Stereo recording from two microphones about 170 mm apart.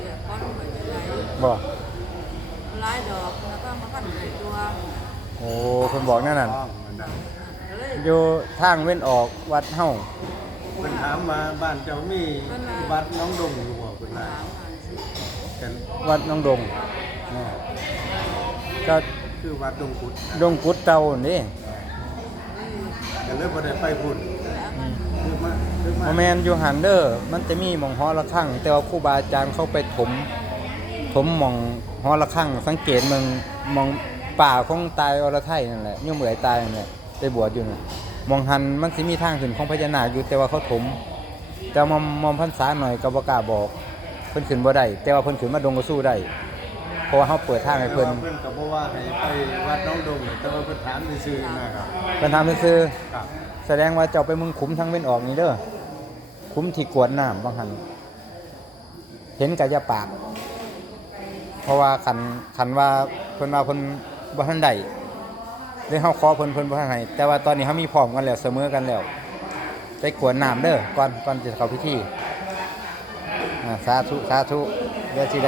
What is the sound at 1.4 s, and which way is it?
Speech, 10° right (ahead or behind).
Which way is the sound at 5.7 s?
10° right (ahead or behind).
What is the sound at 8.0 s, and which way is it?
Speech, 15° right (ahead or behind).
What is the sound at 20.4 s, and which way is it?
A man's voice, 10° right (ahead or behind).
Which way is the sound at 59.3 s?
15° right (ahead or behind).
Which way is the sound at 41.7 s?
15° right (ahead or behind).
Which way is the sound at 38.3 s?
15° right (ahead or behind).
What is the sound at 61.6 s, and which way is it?
A man's voice, 20° right (ahead or behind).